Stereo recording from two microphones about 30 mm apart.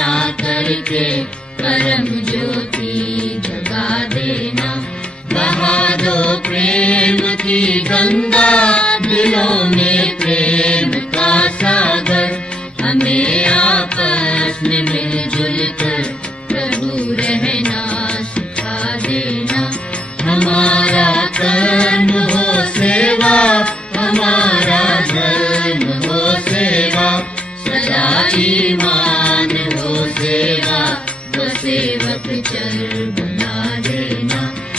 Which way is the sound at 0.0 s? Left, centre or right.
Left.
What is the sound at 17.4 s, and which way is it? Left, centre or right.
Music, left.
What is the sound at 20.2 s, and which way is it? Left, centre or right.
Music, left.